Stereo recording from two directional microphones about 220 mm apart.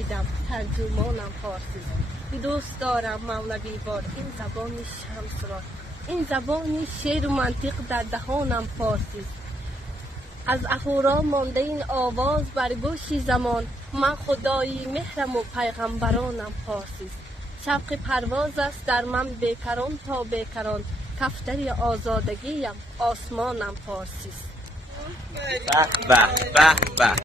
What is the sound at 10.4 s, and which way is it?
A man's voice, 10° right (ahead or behind).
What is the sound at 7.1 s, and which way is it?
Speech, 5° right (ahead or behind).